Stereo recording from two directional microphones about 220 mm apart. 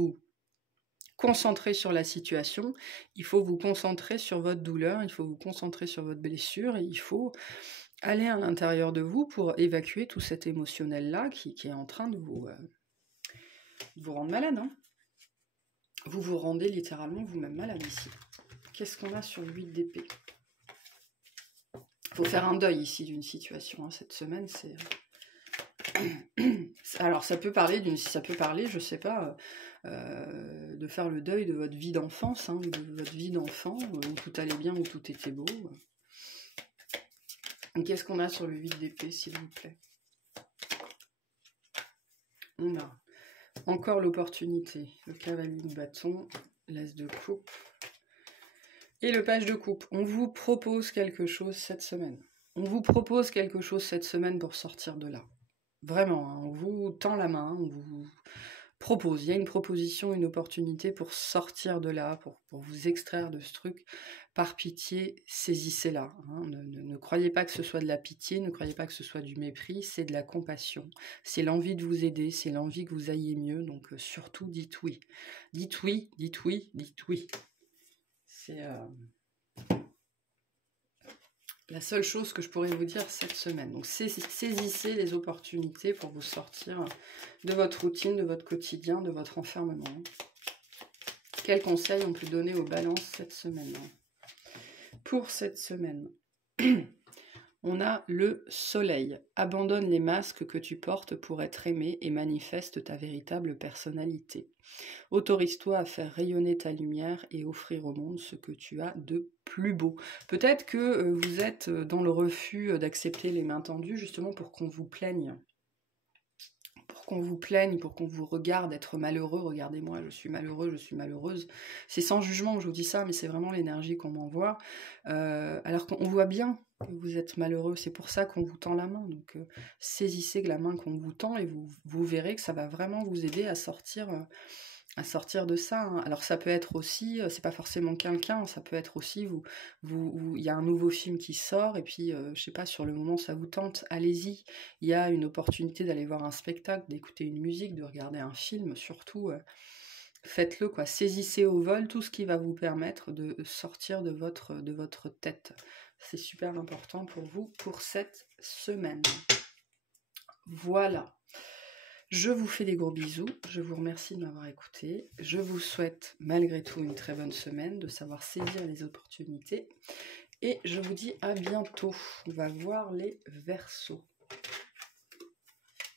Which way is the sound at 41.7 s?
30° right (ahead or behind).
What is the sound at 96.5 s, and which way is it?
Throat clearing, 35° right (ahead or behind).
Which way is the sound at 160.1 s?
40° right (ahead or behind).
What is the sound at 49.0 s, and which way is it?
Speech, 45° right (ahead or behind).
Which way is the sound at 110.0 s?
45° right (ahead or behind).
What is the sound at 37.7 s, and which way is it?
Speech, 45° right (ahead or behind).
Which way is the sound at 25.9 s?
45° right (ahead or behind).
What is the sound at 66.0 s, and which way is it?
Speech, 45° right (ahead or behind).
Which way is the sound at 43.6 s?
50° right (ahead or behind).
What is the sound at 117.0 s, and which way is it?
Speech, 40° right (ahead or behind).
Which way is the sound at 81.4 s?
40° right (ahead or behind).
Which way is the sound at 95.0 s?
40° right (ahead or behind).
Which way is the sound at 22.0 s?
35° right (ahead or behind).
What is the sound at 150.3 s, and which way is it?
Speech, 40° right (ahead or behind).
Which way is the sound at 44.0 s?
45° right (ahead or behind).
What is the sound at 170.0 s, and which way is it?
Speech, 50° right (ahead or behind).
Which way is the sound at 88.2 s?
50° right (ahead or behind).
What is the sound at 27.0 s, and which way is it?
Speech, 40° right (ahead or behind).